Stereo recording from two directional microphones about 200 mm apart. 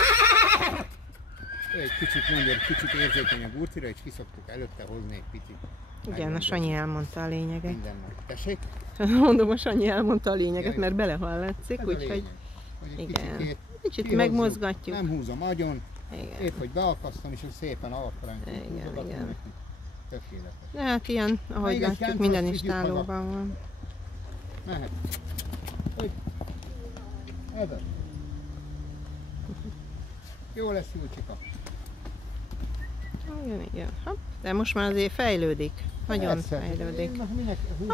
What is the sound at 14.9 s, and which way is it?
Speech, 60° left (ahead or behind).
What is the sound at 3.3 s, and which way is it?
Speech, 60° left (ahead or behind).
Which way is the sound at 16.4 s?
60° left (ahead or behind).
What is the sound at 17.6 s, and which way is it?
Speech, 35° left (ahead or behind).